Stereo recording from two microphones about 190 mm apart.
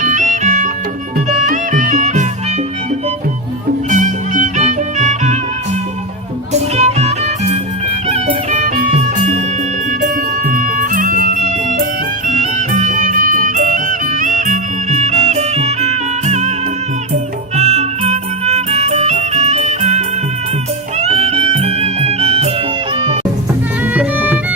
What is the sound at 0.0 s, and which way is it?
Music, 40° right (ahead or behind).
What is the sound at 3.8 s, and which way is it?
Music, 40° right (ahead or behind).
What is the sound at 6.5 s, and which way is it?
Music, 35° right (ahead or behind).